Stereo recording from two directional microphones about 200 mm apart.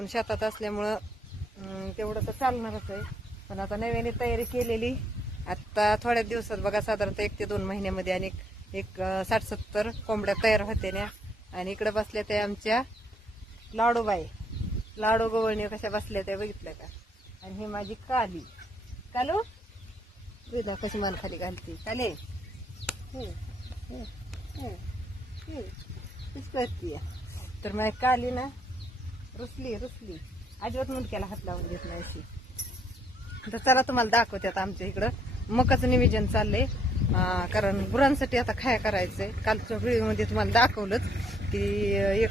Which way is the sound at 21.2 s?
15° left (ahead or behind).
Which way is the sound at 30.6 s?
5° left (ahead or behind).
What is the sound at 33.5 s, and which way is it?
Speech, 10° left (ahead or behind).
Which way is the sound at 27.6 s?
10° left (ahead or behind).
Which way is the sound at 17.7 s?
15° left (ahead or behind).